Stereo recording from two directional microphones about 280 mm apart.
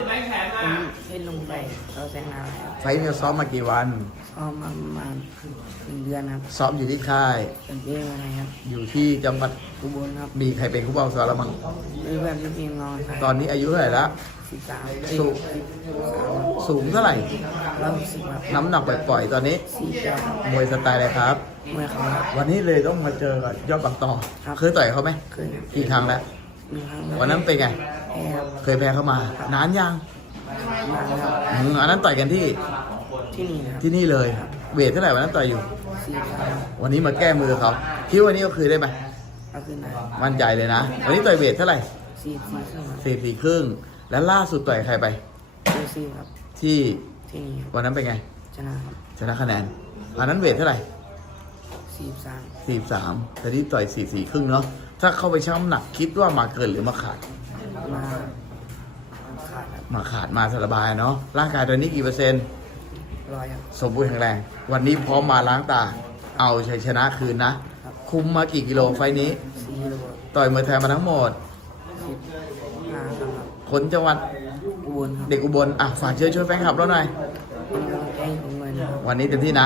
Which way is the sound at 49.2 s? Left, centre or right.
Centre.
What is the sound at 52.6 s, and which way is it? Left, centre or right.
Speech, centre.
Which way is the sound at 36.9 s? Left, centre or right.
Centre.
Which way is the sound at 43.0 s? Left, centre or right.
Centre.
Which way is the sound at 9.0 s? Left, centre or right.
Centre.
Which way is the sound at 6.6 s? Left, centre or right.
Centre.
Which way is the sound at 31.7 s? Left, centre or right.
Centre.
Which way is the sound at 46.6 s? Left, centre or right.
Centre.